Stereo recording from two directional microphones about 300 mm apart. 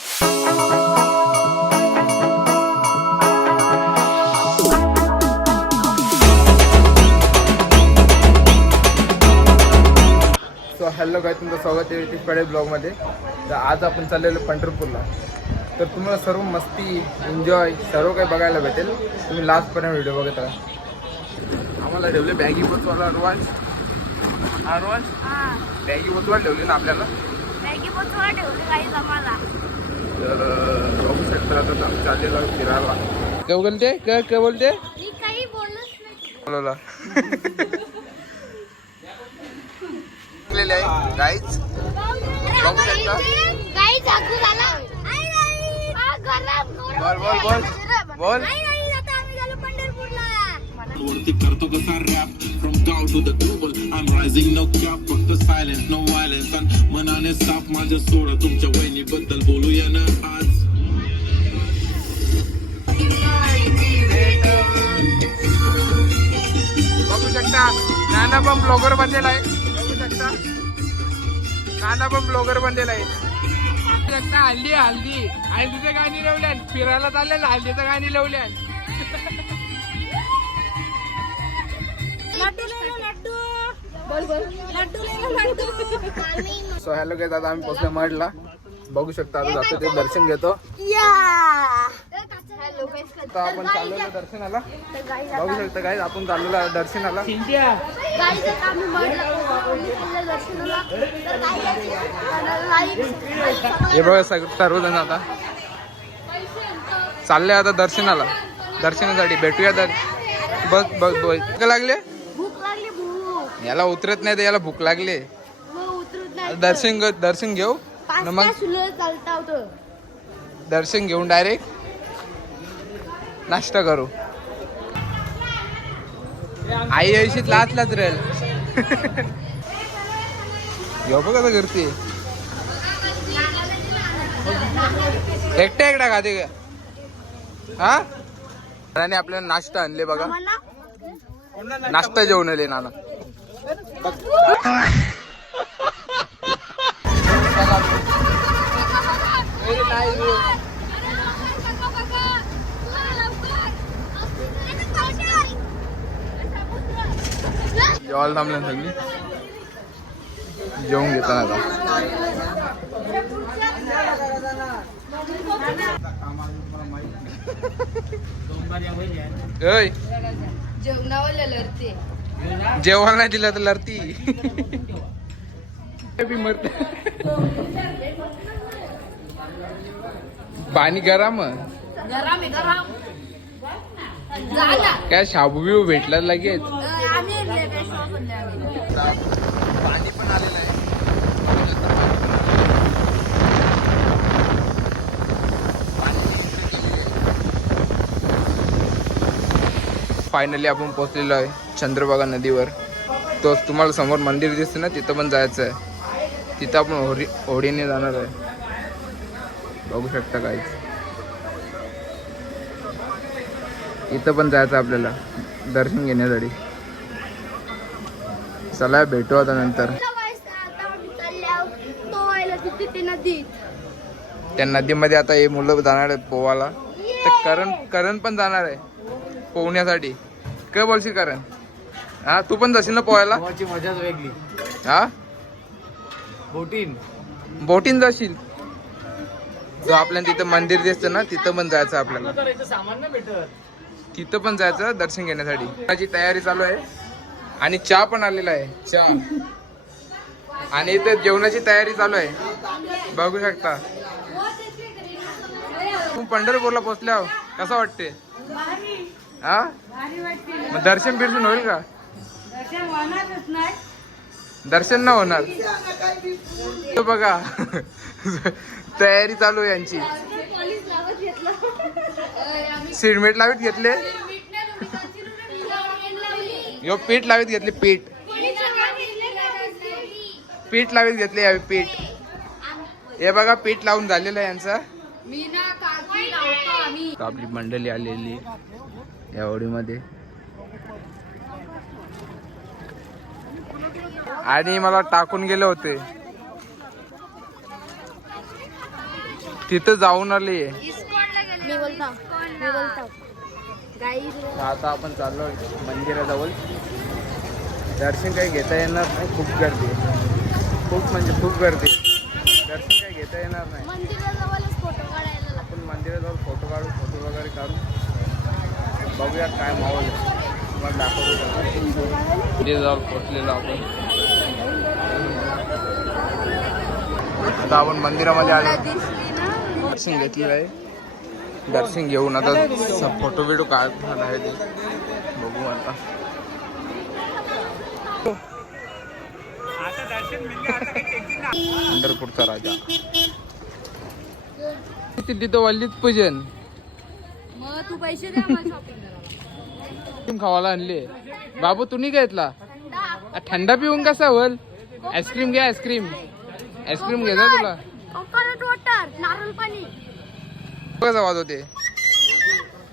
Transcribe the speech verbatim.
Hello काय तुमचं स्वागत आहे रितेश पाडे ब्लॉगमध्ये. तर आज आपण चाललेलो पंढरपूरला. तर तुम्हाला सर्व मस्ती एन्जॉय सर्व काही बघायला भेटेल. तुम्ही लास्टपर्यंत व्हिडिओ बघत राहा. आम्हाला ठेवले बॅगी पोचवायला रोवांश. हा रोवांश बॅगी पोचवायला ठेवली ना आपल्याला. बॅगी पोचवायला ठेवली काही आम्हाला. तर बघू शकता आता आम्ही चाललेलो फिरायला. काय बोलते काय काय बोलते मी काही बोललोच नाही. बोलला गाईज बघू शकता. गाईज आखू झाला. आई नाही आ गरम बोल बोल बोल बोल. नाही नाही आता आम्ही गेलो पंढरपूरला. वरती करतो कसा rap from down to the global. I am rising no cap फक्त सायलेंस नो वायलेन्स. आणि मनाने साफ माझ्या सोडा तुमच्या वहिनीबद्दल बोलूया ना आज. बघू शकता नाना पण ब्लॉगर बनलेला आहे. नाना पण ब्लॉगर बनलेला आहे. हल्दी हल्दी हल्दीचं गाणी लावल्यान. फिरायला चाललेलं हल्दीचं गाणी लावल्यान. सो हॅलो काय दादा आम्ही पोचलो माडला. बघू शकता आता जातो ते दर्शन घेतो. आता आपण चाललेलो दर्शनाला. बघू शकता काय आपण चाललेलो दर्शनाला. हे बघा सर्वजण आता चालले आता दर्शनाला. दर्शनासाठी भेटूया तर बस बस भूक लागले. याला उतरत नाही तर याला भूक लागले. दर्शन दर्शन घेऊ मग दर्शन घेऊन डायरेक्ट नाश्ता करू. आई आयुष्यात लाचलाच राहील. येऊ बघ कसं करते. एकटा एकटा खाते का हा. आणि आपल्याला नाश्ता आणले बघा. नाश्ता जेवण आले नाना. जेवायला थांबल्या सगळी. जेवून घेताना आता जेवण नाही दिलं तर लढती मरते. पाणी गरम गरम काय शाबू बिबू भेटला लगेच. पाणी पण आलेलं आहे. फायनली आपण पोहोचलेलो आहे चंद्रभागा नदीवर. तोच तुम्हाला समोर मंदिर दिसते ना, तिथं पण जायचं आहे. तिथं आपण होडी होडीने जाणार आहे. बघू शकता काय, इथं पण जायचं आपल्याला दर्शन घेण्यासाठी. चला भेटू आता नंतर. त्या नदीमध्ये आता हे मुलं जाणार आहेत पोवाला. तर करण करण पण जाणार आहे पोहण्यासाठी. काय बोलशील करण? हा तू पण जाशील ना पोहायला? मजाच वेगळी. हा बोटीन बोटीन जाशील. जो आपल्याला तिथं मंदिर दिसतं ना, तिथं पण जायचं आपल्याला. तिथं पण जायचं दर्शन घेण्यासाठी. त्याची तयारी चालू आहे आणि चहा पण आलेला आहे. चहा आणि इथे जेवणाची तयारी चालू आहे. बघू शकता. तू पंढरपूरला पोहोचल्यावर कसं वाटते? हा मग दर्शन बिर्शन होईल का? दर्शन ना होणार. तो बघा तयारी चालू आहे यांची. सिरमेट लावीत घेतले. यो पीठ लावीत घेतले. पीठ पीठ लावीत घेतले यावे पीठ. हे बघा पीठ लावून झालेलं आहे यांचा. आपली मंडळी आलेली या होडीमध्ये. आणि मला टाकून गेले होते तिथं जाऊन आले. आता आपण चाललो मंदिराजवळ. दर्शन काही घेता येणार नाही, खूप गर्दी आहे. खूप म्हणजे खूप गर्दी. दर्शन काही घेता येणार नाही. आपण मंदिराजवळ फोटो काढू, फोटो वगैरे काढू. बघूया काय माहोल तुम्हाला दाखवतो. मंदिराजवळ पोहोचलेलो आपण. आता आपण मंदिरामध्ये आलो. दर्शन घेतलेलं आहे. दर्शन घेऊन आता फोटो बिटो काढणार आहे ते. बघू आता. पंढरपूरचा राजा तिथं वल्लीत पूजन. मग तू पैसे दे मला शॉपिंग करायला. खावायला आणले बाबू. तू नाही घेतला? थंडा पिऊन कसा होल? आईस्क्रीम घे. आईस्क्रीम आईस्क्रीम घे ना तुला. नारळ पाणी कसं वाजवते?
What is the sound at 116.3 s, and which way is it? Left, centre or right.
Speech, centre.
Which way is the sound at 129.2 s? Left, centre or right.
Centre.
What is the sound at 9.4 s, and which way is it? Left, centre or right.
Music, centre.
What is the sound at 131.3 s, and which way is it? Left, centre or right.
Speech, centre.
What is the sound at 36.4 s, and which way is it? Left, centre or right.
Speech, centre.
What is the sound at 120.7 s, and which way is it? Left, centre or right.
Speech, centre.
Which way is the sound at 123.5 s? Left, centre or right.
Centre.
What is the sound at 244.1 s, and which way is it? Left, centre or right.
Speech, centre.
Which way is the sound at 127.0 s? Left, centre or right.
Centre.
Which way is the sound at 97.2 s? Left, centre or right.
Left.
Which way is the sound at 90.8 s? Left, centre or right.
Centre.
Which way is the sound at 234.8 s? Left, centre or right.
Centre.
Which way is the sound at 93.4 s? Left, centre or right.
Centre.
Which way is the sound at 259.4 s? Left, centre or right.
Centre.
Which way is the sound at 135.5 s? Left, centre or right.
Centre.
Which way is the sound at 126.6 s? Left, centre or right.
Centre.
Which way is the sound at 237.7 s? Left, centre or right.
Centre.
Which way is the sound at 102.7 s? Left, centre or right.
Centre.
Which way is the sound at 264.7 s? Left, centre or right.
Centre.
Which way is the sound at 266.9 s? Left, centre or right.
Centre.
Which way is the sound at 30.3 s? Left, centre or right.
Centre.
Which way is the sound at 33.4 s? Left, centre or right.
Centre.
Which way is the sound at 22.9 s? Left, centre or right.
Centre.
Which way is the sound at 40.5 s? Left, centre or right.
Centre.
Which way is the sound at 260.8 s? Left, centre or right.
Centre.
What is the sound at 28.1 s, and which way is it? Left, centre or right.
Speech, centre.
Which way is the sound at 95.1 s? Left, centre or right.
Centre.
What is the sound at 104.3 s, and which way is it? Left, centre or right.
Speech, centre.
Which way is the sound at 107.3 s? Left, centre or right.
Centre.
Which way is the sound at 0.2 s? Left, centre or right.
Centre.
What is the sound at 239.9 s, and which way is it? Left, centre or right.
Speech, centre.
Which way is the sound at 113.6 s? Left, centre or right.
Centre.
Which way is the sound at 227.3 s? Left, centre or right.
Centre.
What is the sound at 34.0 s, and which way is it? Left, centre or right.
Speech, centre.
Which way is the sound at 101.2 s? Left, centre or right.
Centre.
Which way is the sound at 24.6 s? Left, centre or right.
Centre.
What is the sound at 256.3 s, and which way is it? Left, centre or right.
Speech, centre.